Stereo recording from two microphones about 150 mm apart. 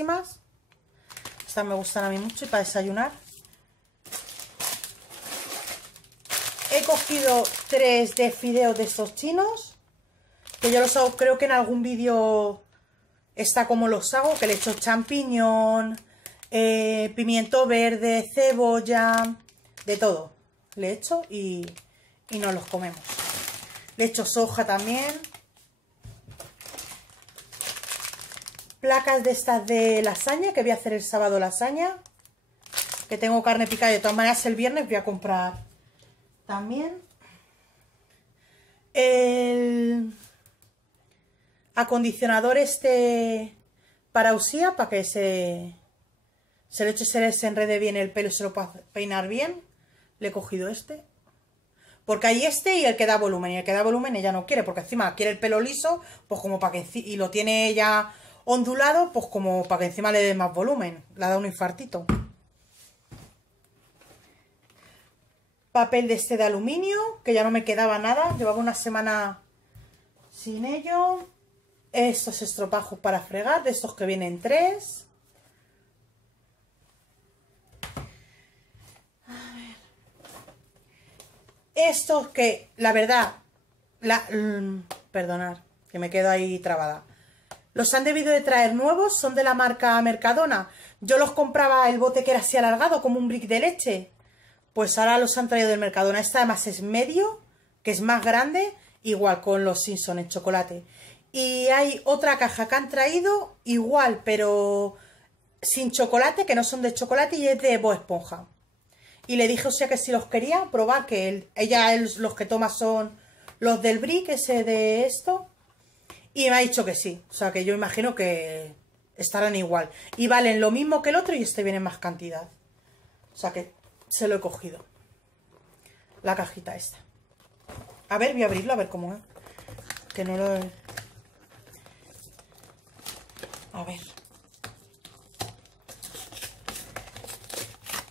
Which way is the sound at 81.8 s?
5° right (ahead or behind).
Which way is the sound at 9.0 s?
10° right (ahead or behind).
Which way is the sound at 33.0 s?
5° left (ahead or behind).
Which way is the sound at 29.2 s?
15° right (ahead or behind).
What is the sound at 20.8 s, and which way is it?
Speech, 15° right (ahead or behind).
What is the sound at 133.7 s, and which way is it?
Typewriter, 5° right (ahead or behind).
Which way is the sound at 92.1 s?
15° right (ahead or behind).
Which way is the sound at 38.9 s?
5° right (ahead or behind).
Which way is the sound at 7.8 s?
Centre (ahead or behind).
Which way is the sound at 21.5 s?
Centre (ahead or behind).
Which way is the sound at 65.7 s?
5° right (ahead or behind).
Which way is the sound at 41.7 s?
Centre (ahead or behind).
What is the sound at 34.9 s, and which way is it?
Speech, 20° right (ahead or behind).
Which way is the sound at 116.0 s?
5° right (ahead or behind).